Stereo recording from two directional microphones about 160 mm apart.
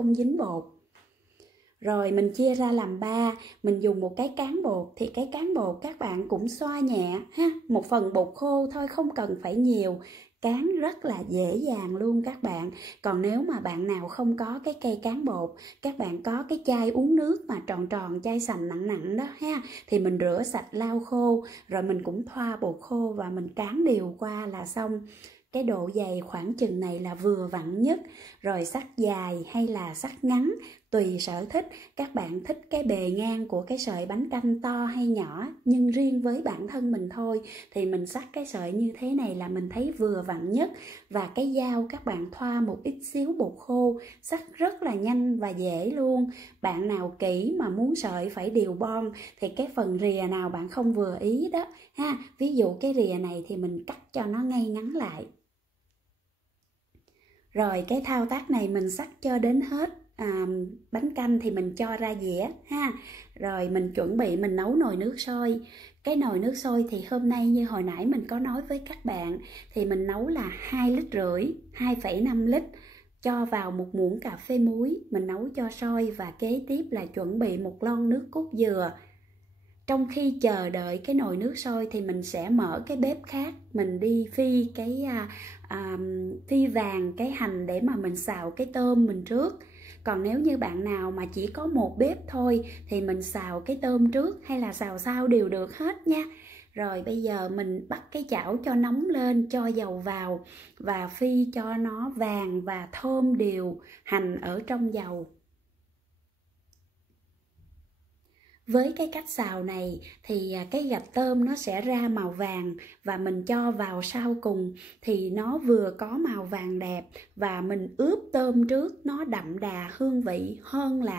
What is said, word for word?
không dính bột. Rồi mình chia ra làm ba, mình dùng một cái cán bột, thì cái cán bột các bạn cũng xoa nhẹ ha, một phần bột khô thôi, không cần phải nhiều. Cán rất là dễ dàng luôn các bạn. Còn nếu mà bạn nào không có cái cây cán bột, các bạn có cái chai uống nước mà tròn tròn, chai sành nặng nặng đó ha, thì mình rửa sạch lau khô, rồi mình cũng thoa bột khô và mình cán đều qua là xong. Cái độ dày khoảng chừng này là vừa vặn nhất. Rồi sắc dài hay là sắc ngắn tùy sở thích. Các bạn thích cái bề ngang của cái sợi bánh canh to hay nhỏ, nhưng riêng với bản thân mình thôi thì mình sắc cái sợi như thế này là mình thấy vừa vặn nhất. Và cái dao các bạn thoa một ít xíu bột khô, sắc rất là nhanh và dễ luôn. Bạn nào kỹ mà muốn sợi phải đều bon thì cái phần rìa nào bạn không vừa ý đó ha, ví dụ cái rìa này thì mình cắt cho nó ngay ngắn lại. Rồi cái thao tác này mình sắc cho đến hết à, bánh canh thì mình cho ra dĩa ha. Rồi mình chuẩn bị mình nấu nồi nước sôi. Cái nồi nước sôi thì hôm nay như hồi nãy mình có nói với các bạn thì mình nấu là hai lít rưỡi, hai phẩy năm lít. Cho vào một muỗng cà phê muối, mình nấu cho sôi và kế tiếp là chuẩn bị một lon nước cốt dừa. Trong khi chờ đợi cái nồi nước sôi thì mình sẽ mở cái bếp khác, mình đi phi cái à, à, phi vàng cái hành để mà mình xào cái tôm mình trước. Còn nếu như bạn nào mà chỉ có một bếp thôi thì mình xào cái tôm trước hay là xào sau đều được hết nha. Rồi bây giờ mình bắt cái chảo cho nóng lên, cho dầu vào và phi cho nó vàng và thơm đều hành ở trong dầu. Với cái cách xào này thì cái gạch tôm nó sẽ ra màu vàng và mình cho vào sau cùng thì nó vừa có màu vàng đẹp và mình ướp tôm trước nó đậm đà hương vị hơn là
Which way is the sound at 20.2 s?
20° right (ahead or behind).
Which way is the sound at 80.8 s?
20° right (ahead or behind).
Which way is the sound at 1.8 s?
20° right (ahead or behind).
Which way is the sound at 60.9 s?
15° right (ahead or behind).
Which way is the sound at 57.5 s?
20° right (ahead or behind).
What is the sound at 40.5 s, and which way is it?
A woman's voice, 20° right (ahead or behind).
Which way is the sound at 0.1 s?
20° right (ahead or behind).